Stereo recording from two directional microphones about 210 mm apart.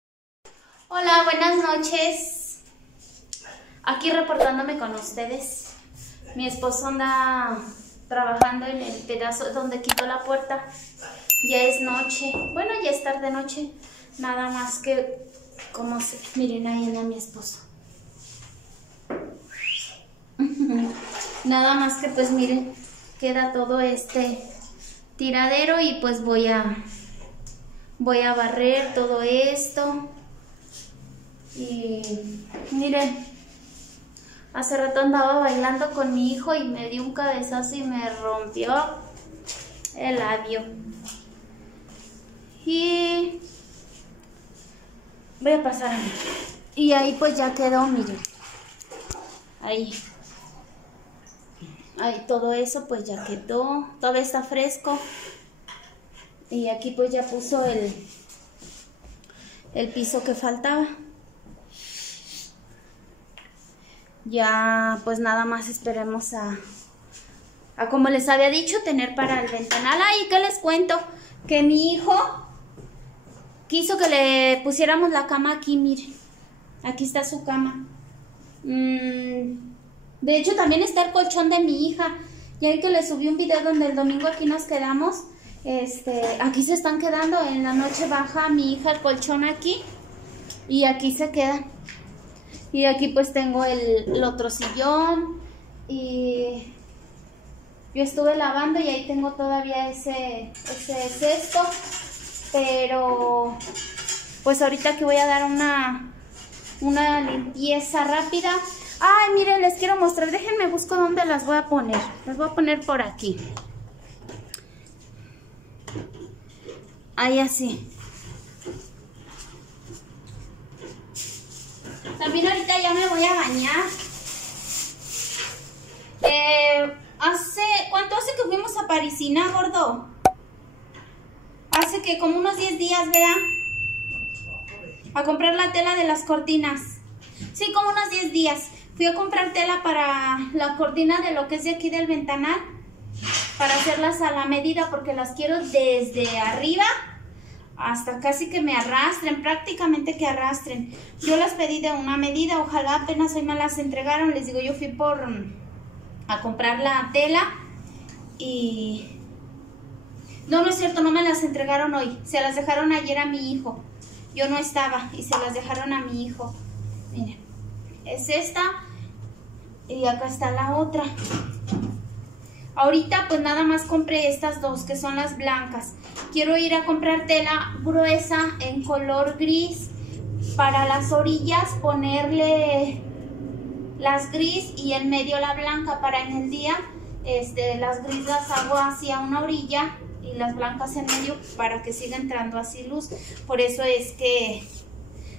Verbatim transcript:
Hola, buenas noches. Aquí reportándome con ustedes. Mi esposo anda trabajando en el pedazo donde quitó la puerta. Ya es noche. Bueno, ya es tarde noche. Nada más que como se... Miren, ahí anda mi esposo. Nada más que pues miren, queda todo este tiradero y pues voy a voy a barrer todo esto. Y miren, hace rato andaba bailando con mi hijo y me dio un cabezazo y me rompió el labio. Y voy a pasar a mí. Y ahí pues ya quedó, miren. Ahí. Ahí todo eso pues ya quedó. Todavía está fresco. Y aquí pues ya puso el, el piso que faltaba. Ya pues nada más esperemos a, a como les había dicho, tener para el ventanal. Ay, ¿qué les cuento? Que mi hijo quiso que le pusiéramos la cama aquí, miren. Aquí está su cama. Mm, de hecho también está el colchón de mi hija. Ya ven que le subí un video donde el domingo aquí nos quedamos. Este, aquí se están quedando. En la noche baja mi hija el colchón aquí y aquí se quedan. Y aquí pues tengo el, el otro sillón. Y yo estuve lavando y ahí tengo todavía ese, ese cesto. Pero pues ahorita que voy a dar una, una limpieza rápida. Ay, miren, les quiero mostrar. Déjenme busco dónde las voy a poner. Las voy a poner por aquí. Ahí así. También ahorita ya me voy a bañar. Eh, hace, ¿cuánto hace que fuimos a Parisina, gordo? Hace que como unos diez días, vea. A comprar la tela de las cortinas. Sí, como unos diez días. Fui a comprar tela para la cortina de lo que es de aquí del ventanal. Para hacerlas a la medida porque las quiero desde arriba hasta casi que me arrastren, prácticamente que arrastren. Yo las pedí de una medida, ojalá apenas hoy me las entregaron. Les digo, yo fui por a comprar la tela y... No, no es cierto, no me las entregaron hoy. Se las dejaron ayer a mi hijo. Yo no estaba y se las dejaron a mi hijo. Miren, es esta y acá está la otra. Ahorita pues nada más compré estas dos que son las blancas. Quiero ir a comprar tela gruesa en color gris. Para las orillas ponerle las gris y en medio la blanca. Para en el día este, las gris las hago hacia una orilla y las blancas en medio para que siga entrando así luz. Por eso es que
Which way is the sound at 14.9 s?
Centre (ahead or behind).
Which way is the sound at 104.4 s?
10° left (ahead or behind).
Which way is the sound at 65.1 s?
5° left (ahead or behind).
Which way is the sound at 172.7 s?
Centre (ahead or behind).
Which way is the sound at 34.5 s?
5° right (ahead or behind).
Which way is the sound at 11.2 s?
Centre (ahead or behind).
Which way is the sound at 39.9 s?
Centre (ahead or behind).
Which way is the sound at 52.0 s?
30° left (ahead or behind).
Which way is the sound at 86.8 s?
15° right (ahead or behind).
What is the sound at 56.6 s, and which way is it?
A woman's voice, 30° left (ahead or behind).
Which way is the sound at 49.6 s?
25° left (ahead or behind).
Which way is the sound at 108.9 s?
10° left (ahead or behind).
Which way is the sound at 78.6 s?
20° right (ahead or behind).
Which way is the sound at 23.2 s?
45° right (ahead or behind).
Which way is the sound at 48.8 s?
Centre (ahead or behind).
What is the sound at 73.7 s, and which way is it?
A woman's voice, centre (ahead or behind).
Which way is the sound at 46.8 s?
5° left (ahead or behind).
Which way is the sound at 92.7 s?
10° left (ahead or behind).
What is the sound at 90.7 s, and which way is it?
A woman's voice, 20° right (ahead or behind).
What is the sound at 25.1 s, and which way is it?
A woman's voice, 45° right (ahead or behind).